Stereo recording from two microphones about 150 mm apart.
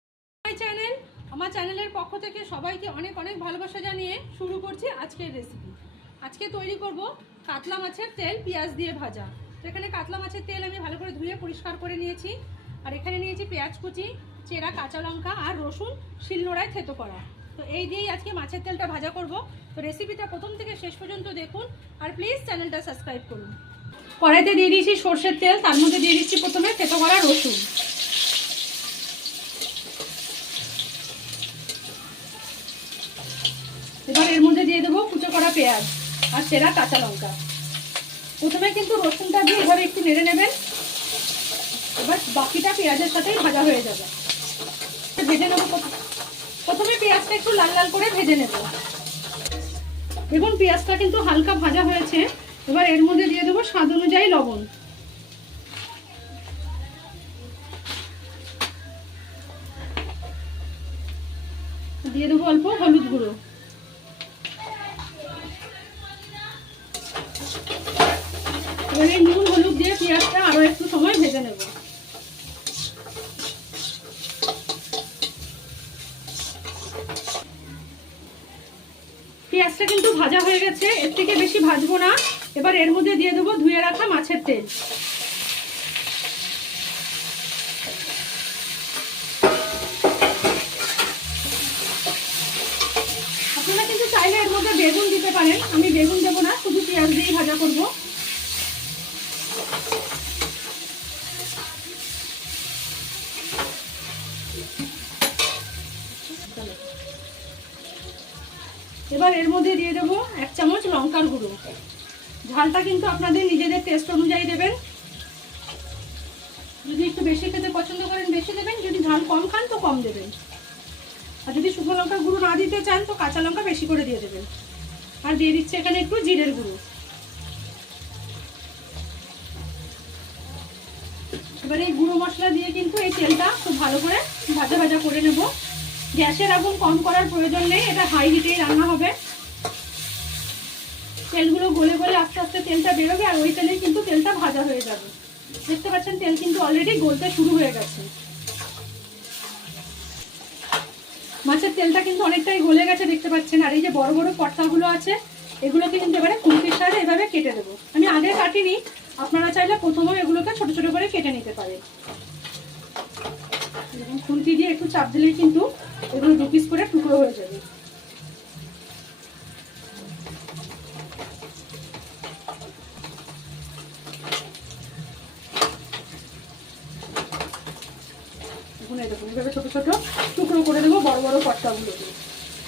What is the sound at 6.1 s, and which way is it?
A woman's voice, 35° left (ahead or behind).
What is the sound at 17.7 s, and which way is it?
A woman's voice, 35° left (ahead or behind).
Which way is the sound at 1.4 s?
35° left (ahead or behind).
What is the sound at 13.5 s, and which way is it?
A woman's voice, 25° left (ahead or behind).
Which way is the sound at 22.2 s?
30° left (ahead or behind).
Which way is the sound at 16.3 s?
30° left (ahead or behind).